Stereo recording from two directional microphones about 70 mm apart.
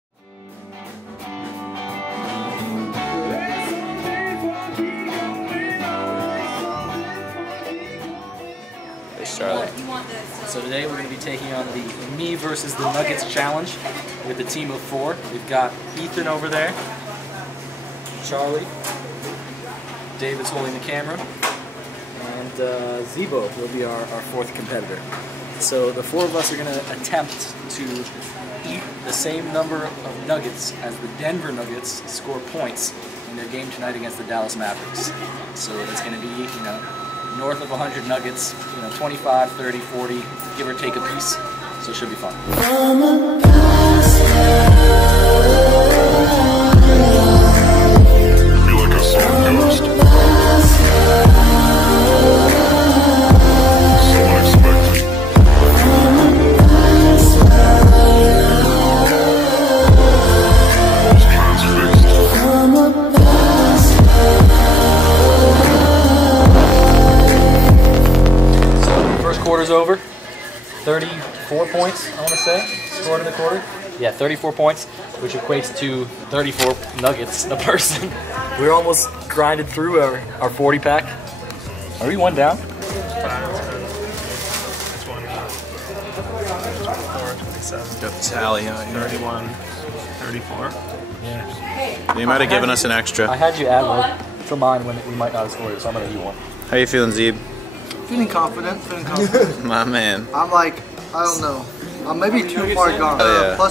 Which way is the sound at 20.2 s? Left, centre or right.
Centre.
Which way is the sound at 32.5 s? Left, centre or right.
Centre.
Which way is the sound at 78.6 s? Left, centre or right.
Left.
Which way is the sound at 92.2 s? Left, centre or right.
Centre.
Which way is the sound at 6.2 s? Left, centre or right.
Centre.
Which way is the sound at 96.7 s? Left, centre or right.
Centre.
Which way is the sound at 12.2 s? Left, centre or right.
Centre.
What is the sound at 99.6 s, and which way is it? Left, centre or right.
Speech, centre.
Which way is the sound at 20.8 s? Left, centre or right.
Centre.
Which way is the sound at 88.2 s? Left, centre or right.
Centre.